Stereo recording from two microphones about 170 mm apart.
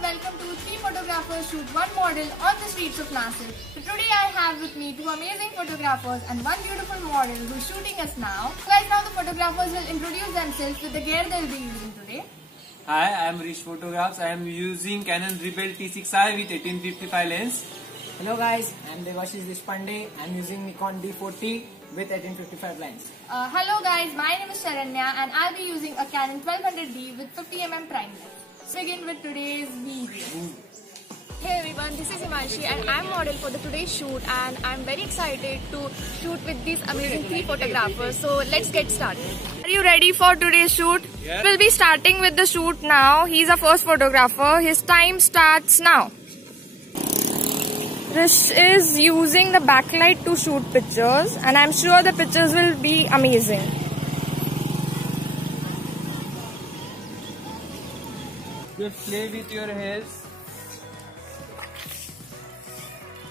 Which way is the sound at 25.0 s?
25° left (ahead or behind).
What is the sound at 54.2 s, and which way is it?
Vehicle, 35° right (ahead or behind).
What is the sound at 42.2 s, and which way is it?
Speech, centre (ahead or behind).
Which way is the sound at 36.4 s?
5° left (ahead or behind).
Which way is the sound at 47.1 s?
35° right (ahead or behind).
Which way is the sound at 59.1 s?
10° right (ahead or behind).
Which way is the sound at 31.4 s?
10° left (ahead or behind).